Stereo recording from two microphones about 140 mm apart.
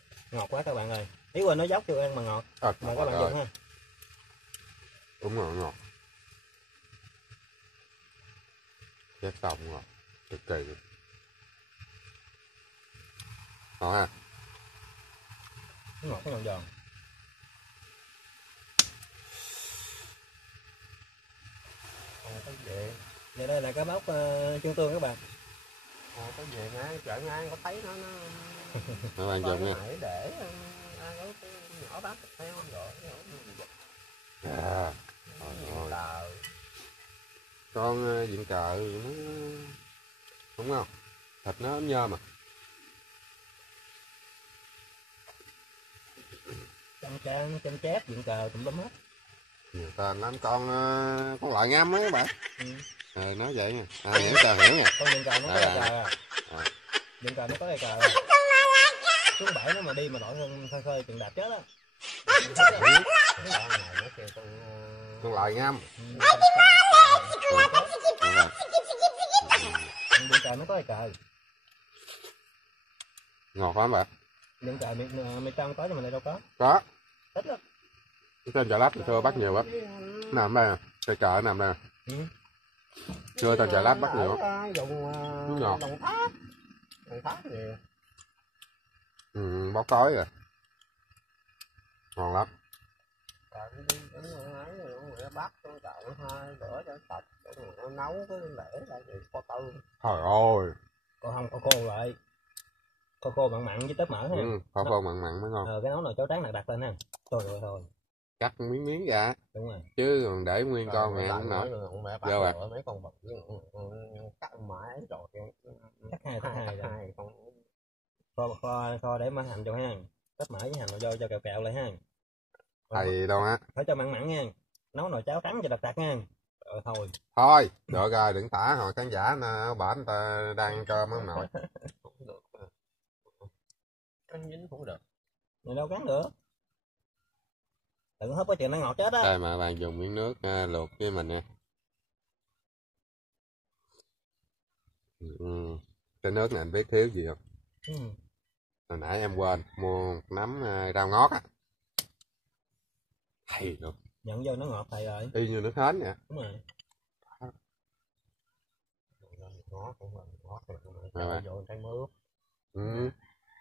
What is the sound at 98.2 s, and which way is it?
Speech, centre (ahead or behind).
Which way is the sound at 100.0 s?
30° right (ahead or behind).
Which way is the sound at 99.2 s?
15° right (ahead or behind).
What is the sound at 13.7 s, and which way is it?
Speech, 40° right (ahead or behind).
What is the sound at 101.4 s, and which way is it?
Speech, 70° left (ahead or behind).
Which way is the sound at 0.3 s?
50° left (ahead or behind).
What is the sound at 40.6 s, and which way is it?
Speech, 35° right (ahead or behind).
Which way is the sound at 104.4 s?
35° right (ahead or behind).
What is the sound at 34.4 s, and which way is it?
Speech, 35° right (ahead or behind).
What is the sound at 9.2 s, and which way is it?
Speech, 35° right (ahead or behind).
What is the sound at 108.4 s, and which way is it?
Speech, 35° right (ahead or behind).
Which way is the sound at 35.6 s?
30° right (ahead or behind).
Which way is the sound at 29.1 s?
45° right (ahead or behind).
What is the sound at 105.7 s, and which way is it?
Speech, 50° left (ahead or behind).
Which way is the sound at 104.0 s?
45° left (ahead or behind).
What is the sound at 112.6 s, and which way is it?
Speech, 20° right (ahead or behind).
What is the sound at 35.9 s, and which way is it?
Stir, 15° right (ahead or behind).